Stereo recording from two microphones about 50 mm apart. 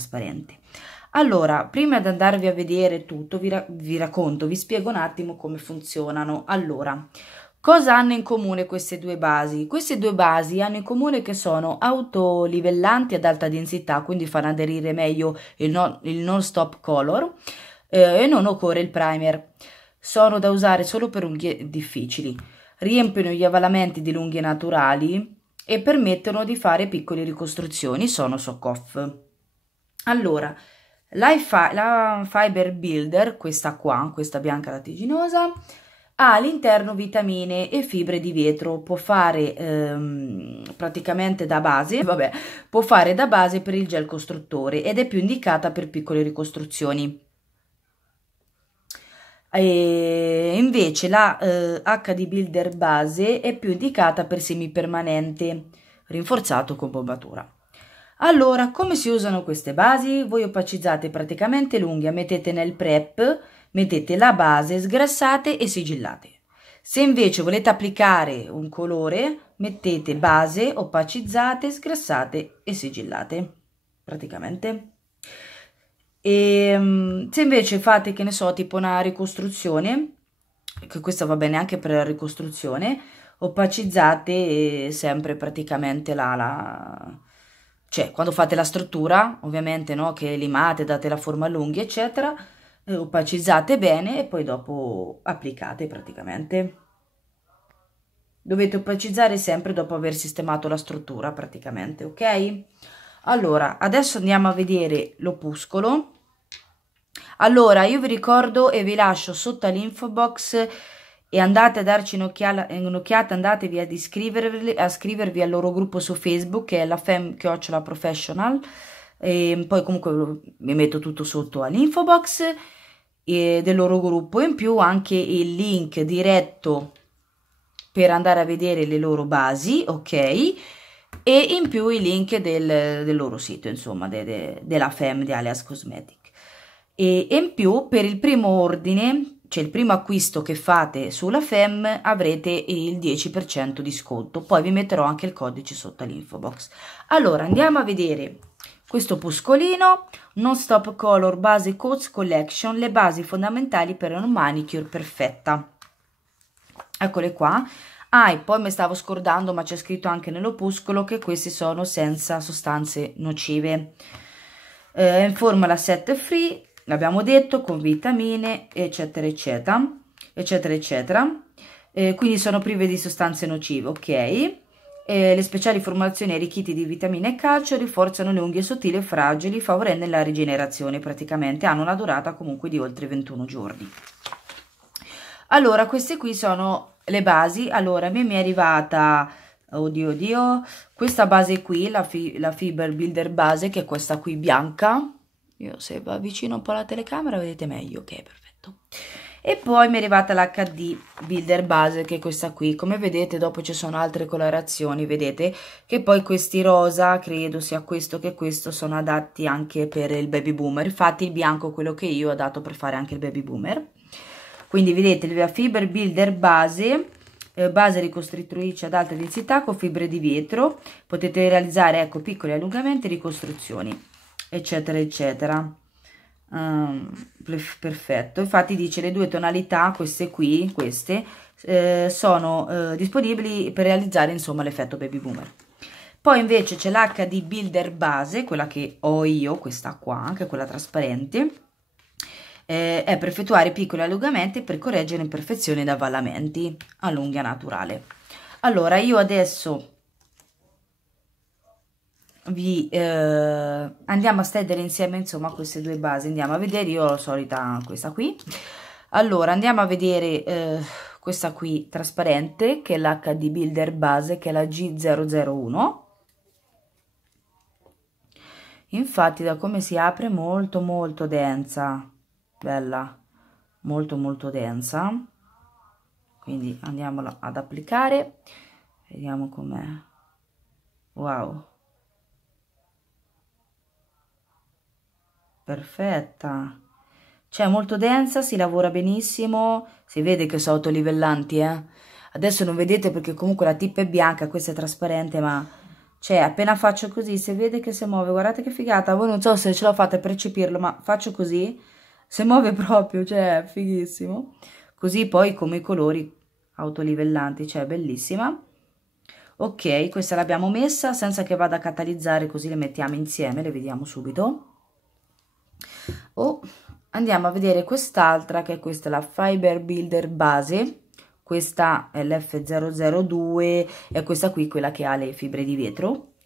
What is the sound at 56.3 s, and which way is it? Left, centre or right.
Speech, centre.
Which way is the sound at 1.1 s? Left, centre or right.
Centre.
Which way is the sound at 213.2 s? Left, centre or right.
Right.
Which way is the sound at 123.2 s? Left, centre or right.
Centre.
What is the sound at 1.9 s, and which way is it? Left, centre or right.
Speech, right.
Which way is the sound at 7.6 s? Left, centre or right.
Right.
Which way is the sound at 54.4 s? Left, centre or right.
Centre.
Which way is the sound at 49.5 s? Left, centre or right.
Left.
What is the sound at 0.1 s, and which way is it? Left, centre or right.
Speech, right.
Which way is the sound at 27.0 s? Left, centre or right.
Left.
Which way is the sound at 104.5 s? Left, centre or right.
Right.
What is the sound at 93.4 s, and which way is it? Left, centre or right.
Speech, centre.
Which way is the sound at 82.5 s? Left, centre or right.
Left.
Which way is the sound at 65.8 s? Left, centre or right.
Centre.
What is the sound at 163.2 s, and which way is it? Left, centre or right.
Speech, centre.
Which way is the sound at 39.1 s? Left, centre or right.
Left.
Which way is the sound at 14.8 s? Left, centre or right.
Centre.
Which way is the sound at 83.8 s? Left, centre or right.
Centre.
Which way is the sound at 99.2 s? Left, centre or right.
Left.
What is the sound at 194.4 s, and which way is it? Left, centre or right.
Speech, centre.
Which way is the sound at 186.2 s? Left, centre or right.
Right.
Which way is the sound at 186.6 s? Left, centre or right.
Right.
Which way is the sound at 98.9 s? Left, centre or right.
Left.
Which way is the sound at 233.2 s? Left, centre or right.
Right.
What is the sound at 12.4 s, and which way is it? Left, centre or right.
Speech, left.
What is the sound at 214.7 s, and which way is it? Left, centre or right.
Speech, right.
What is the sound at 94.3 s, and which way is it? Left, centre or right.
Speech, left.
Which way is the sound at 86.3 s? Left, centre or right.
Left.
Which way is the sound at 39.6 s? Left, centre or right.
Left.